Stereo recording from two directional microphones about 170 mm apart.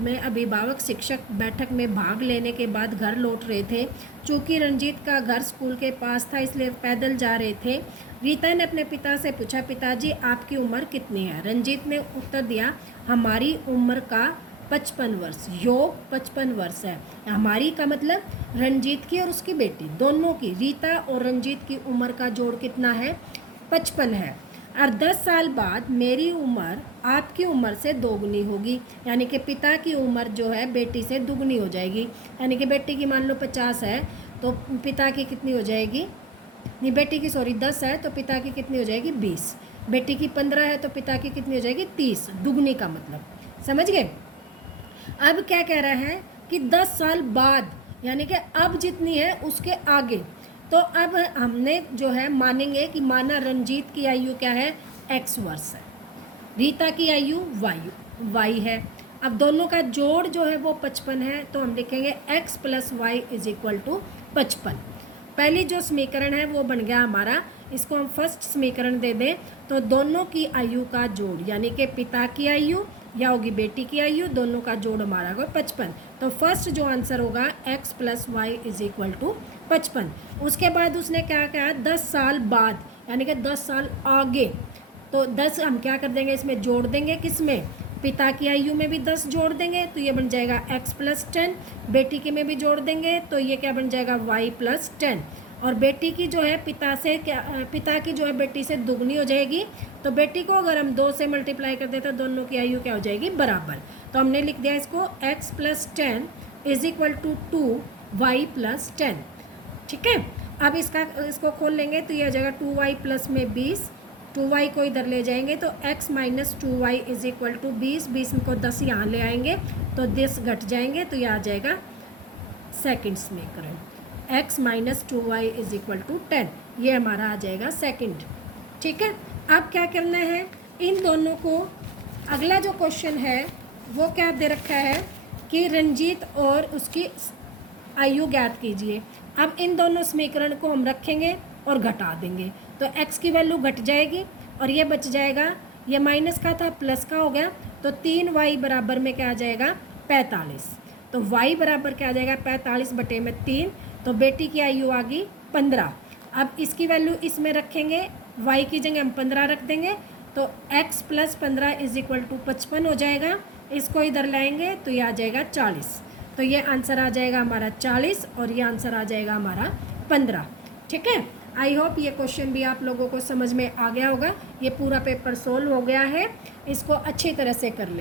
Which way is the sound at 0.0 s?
50° right (ahead or behind).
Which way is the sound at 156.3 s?
45° right (ahead or behind).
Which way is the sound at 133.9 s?
50° right (ahead or behind).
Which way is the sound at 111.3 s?
50° right (ahead or behind).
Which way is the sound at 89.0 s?
45° right (ahead or behind).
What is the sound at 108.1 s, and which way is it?
A woman's voice, 50° right (ahead or behind).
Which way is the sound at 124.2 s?
50° right (ahead or behind).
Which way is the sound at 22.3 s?
45° right (ahead or behind).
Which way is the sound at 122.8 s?
50° right (ahead or behind).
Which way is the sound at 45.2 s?
50° right (ahead or behind).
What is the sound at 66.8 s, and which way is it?
A woman's voice, 50° right (ahead or behind).